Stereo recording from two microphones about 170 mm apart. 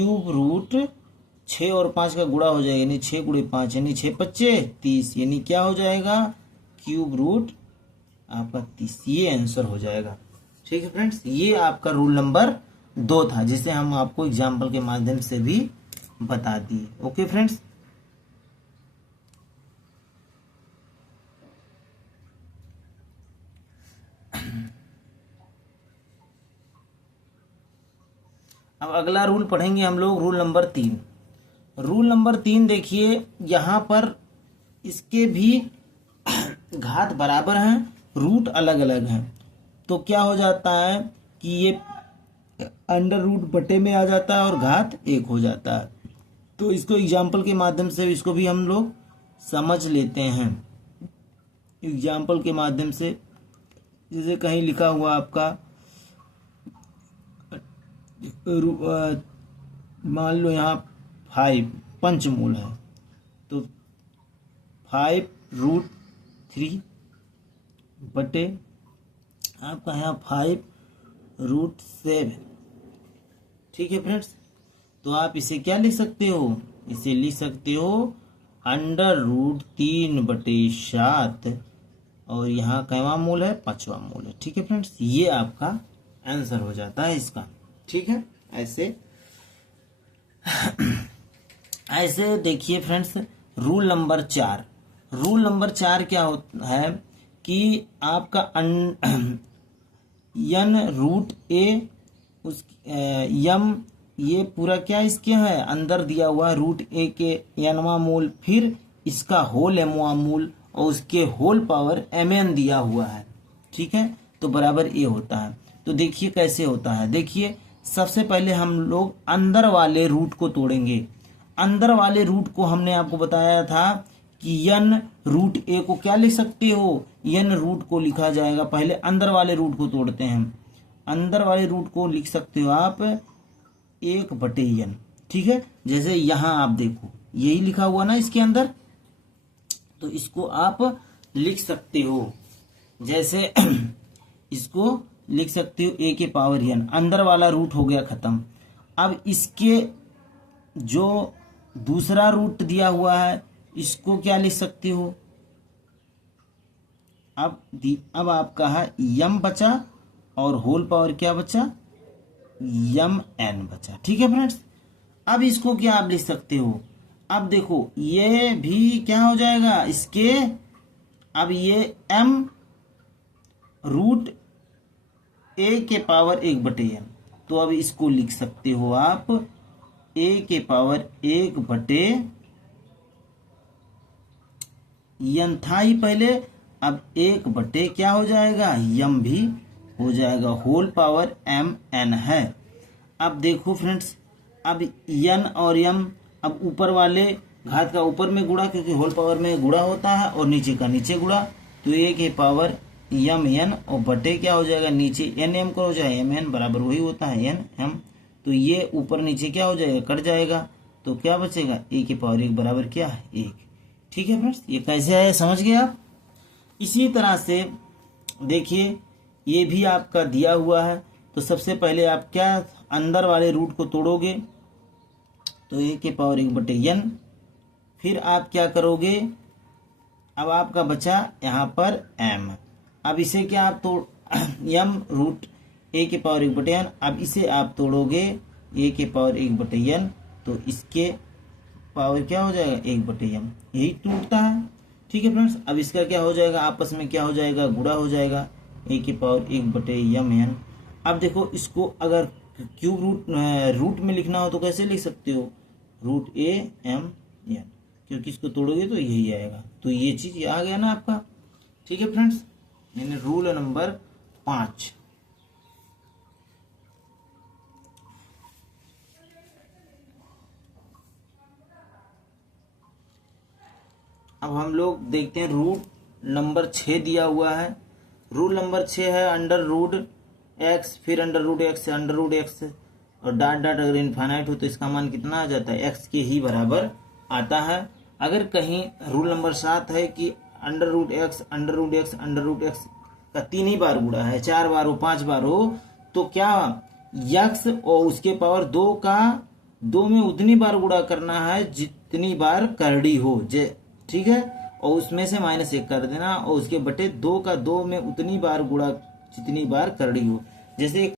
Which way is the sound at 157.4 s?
45° left (ahead or behind).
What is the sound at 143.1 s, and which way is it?
Speech, 35° left (ahead or behind).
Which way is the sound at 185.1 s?
45° left (ahead or behind).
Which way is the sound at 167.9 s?
45° left (ahead or behind).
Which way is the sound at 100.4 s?
35° left (ahead or behind).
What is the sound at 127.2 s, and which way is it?
Speech, 45° left (ahead or behind).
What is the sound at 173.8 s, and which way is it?
Speech, 45° left (ahead or behind).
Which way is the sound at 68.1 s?
35° left (ahead or behind).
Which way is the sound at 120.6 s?
40° left (ahead or behind).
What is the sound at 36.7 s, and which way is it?
Speech, 35° left (ahead or behind).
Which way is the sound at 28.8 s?
30° left (ahead or behind).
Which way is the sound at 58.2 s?
40° left (ahead or behind).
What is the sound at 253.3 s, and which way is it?
Speech, 45° left (ahead or behind).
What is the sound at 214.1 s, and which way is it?
Speech, 40° left (ahead or behind).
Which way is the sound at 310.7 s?
45° left (ahead or behind).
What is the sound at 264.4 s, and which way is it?
Speech, 25° left (ahead or behind).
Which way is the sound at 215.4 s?
40° left (ahead or behind).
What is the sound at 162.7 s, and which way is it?
A man's voice, 45° left (ahead or behind).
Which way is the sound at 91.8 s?
30° left (ahead or behind).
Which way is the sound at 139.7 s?
30° left (ahead or behind).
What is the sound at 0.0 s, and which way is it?
Speech, 40° left (ahead or behind).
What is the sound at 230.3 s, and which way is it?
Speech, 45° left (ahead or behind).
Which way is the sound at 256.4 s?
40° left (ahead or behind).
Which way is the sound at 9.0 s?
40° left (ahead or behind).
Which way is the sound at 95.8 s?
35° left (ahead or behind).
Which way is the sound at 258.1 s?
40° left (ahead or behind).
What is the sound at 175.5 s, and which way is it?
Speech, 45° left (ahead or behind).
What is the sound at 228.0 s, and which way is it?
Speech, 45° left (ahead or behind).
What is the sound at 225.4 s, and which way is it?
Speech, 45° left (ahead or behind).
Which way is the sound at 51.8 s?
35° left (ahead or behind).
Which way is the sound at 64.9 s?
35° left (ahead or behind).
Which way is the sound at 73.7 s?
45° left (ahead or behind).